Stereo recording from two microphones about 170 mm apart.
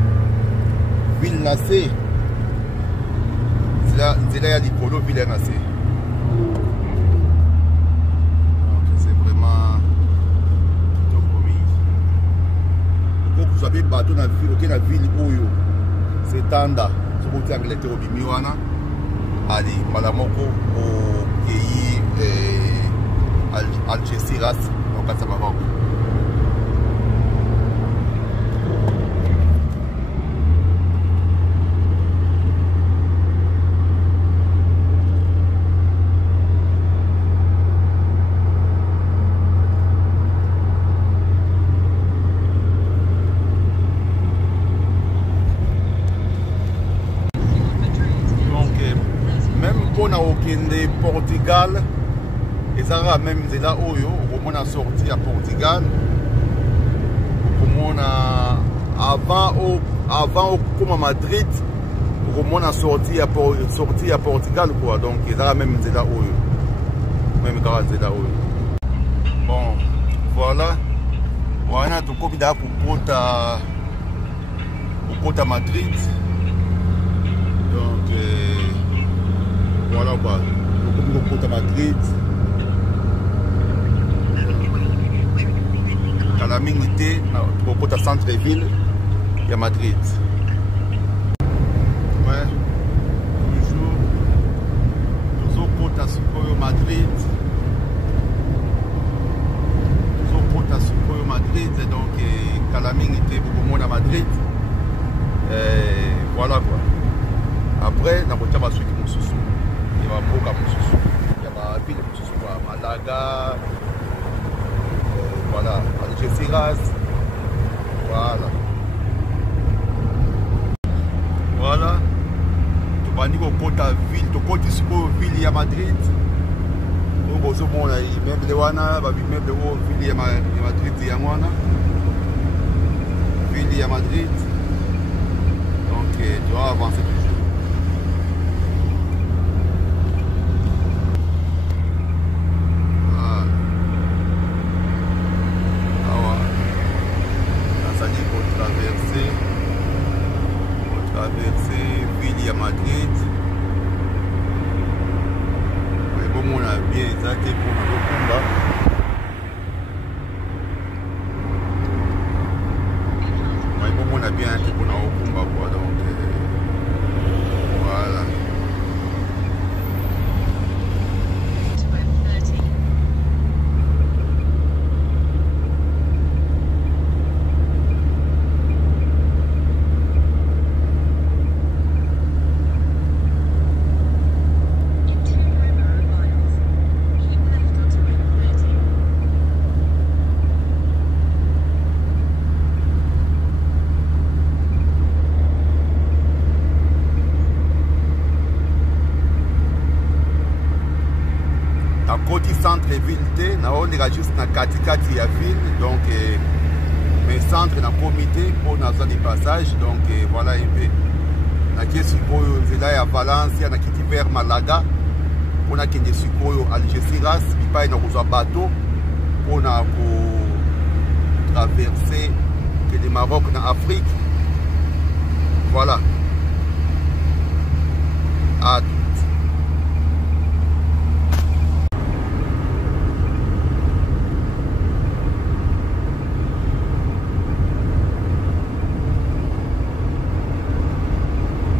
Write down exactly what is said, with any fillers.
Ville Nassé. C'est là, il y a des polos, Ville Nassé. C'est vraiment. Quand vous avez bateau dans la ville, dans la ville, c'est Tanda. Si vous avez Angleterre au Bimiwana, allez, Madame Moko, au pays Algeciras, au Casablanca. Portugal, et ça même de là où on a sorti à Portugal, on a avant au avant comme à Madrid, on a sorti à sorti à Portugal quoi, donc et ça même de là où même grâce de là où bon voilà, voilà tout comme d'à pour Porta pour Porta Madrid, donc euh, voilà quoi. Comme le Porta Madrid, dans la minité, au Porta Centre-Ville, il y a Madrid. Ouais, toujours, toujours Porta Sucoyo Madrid, toujours Porta Sucoyo Madrid, donc dans la minité, beaucoup de monde à Madrid. Et voilà quoi. Après, dans le Porta Sucoyo Madrid. Il y a beaucoup de choses. Il y a des choses à Malaga, euh, voilà, Algeciras, voilà. Voilà. Tu vas dire au Porta ville, tu vas dire au ville à Madrid. Donc, au moment là, même les Wana, même les villes à Madrid, il y a Wana. Ville à Madrid. Donc, tu vas avancer. Madrid. Mais bon, on a bien exacté pour le combat. Mais bon, on a bien été pour le combat quoi, donc euh, voilà. Côté centre-ville, on est juste dans Kati Kati à ville, donc euh, mais centre dans le comité pour dans des passages, donc euh, voilà un peu. On a qui est là à Valence, on a qui est vers Malaga, on a qui est sur Algeciras, puis pas dans un bateau, on a pour traverser le Maroc dans l'Afrique, voilà. À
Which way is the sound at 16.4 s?
10° left (ahead or behind).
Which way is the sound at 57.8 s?
10° left (ahead or behind).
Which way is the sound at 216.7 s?
15° left (ahead or behind).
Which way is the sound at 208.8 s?
10° left (ahead or behind).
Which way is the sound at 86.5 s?
15° left (ahead or behind).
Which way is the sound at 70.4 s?
10° left (ahead or behind).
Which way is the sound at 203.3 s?
15° left (ahead or behind).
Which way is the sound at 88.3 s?
30° left (ahead or behind).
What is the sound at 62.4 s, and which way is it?
Speech, 15° left (ahead or behind).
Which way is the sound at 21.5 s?
15° left (ahead or behind).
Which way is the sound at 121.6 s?
5° left (ahead or behind).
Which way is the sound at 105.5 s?
10° left (ahead or behind).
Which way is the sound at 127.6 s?
25° left (ahead or behind).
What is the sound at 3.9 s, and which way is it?
Speech, 5° left (ahead or behind).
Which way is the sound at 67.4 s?
10° left (ahead or behind).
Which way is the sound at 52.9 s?
10° left (ahead or behind).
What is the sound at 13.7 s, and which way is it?
Speech, 15° left (ahead or behind).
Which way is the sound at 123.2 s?
5° left (ahead or behind).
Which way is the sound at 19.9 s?
20° left (ahead or behind).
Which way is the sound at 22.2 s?
10° left (ahead or behind).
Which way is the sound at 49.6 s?
5° left (ahead or behind).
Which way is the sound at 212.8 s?
10° left (ahead or behind).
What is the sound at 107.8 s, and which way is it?
Speech, 15° left (ahead or behind).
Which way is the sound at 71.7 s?
10° left (ahead or behind).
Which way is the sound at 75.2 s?
10° left (ahead or behind).